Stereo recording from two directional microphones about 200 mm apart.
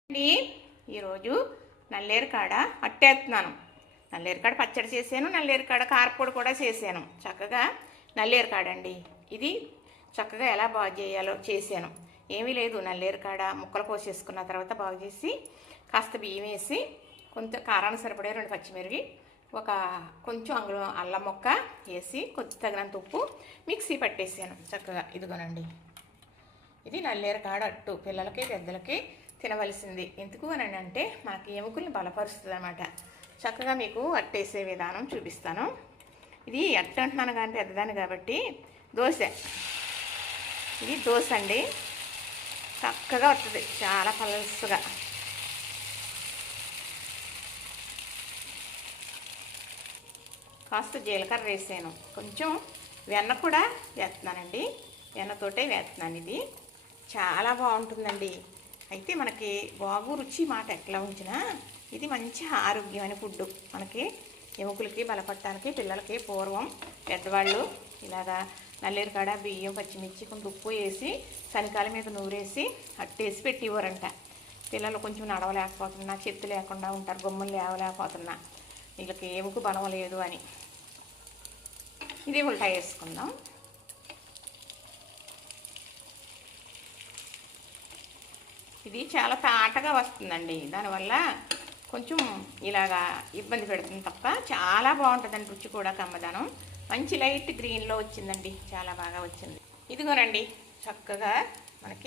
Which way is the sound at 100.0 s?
Centre (ahead or behind).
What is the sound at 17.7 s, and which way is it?
A woman's voice, 5° left (ahead or behind).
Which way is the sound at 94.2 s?
5° left (ahead or behind).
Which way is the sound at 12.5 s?
5° left (ahead or behind).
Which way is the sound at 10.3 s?
5° left (ahead or behind).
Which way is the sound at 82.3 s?
5° left (ahead or behind).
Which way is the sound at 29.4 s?
5° left (ahead or behind).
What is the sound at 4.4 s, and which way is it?
A woman's voice, centre (ahead or behind).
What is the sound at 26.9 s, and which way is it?
A woman's voice, 10° left (ahead or behind).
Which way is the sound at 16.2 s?
35° left (ahead or behind).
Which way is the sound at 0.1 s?
10° left (ahead or behind).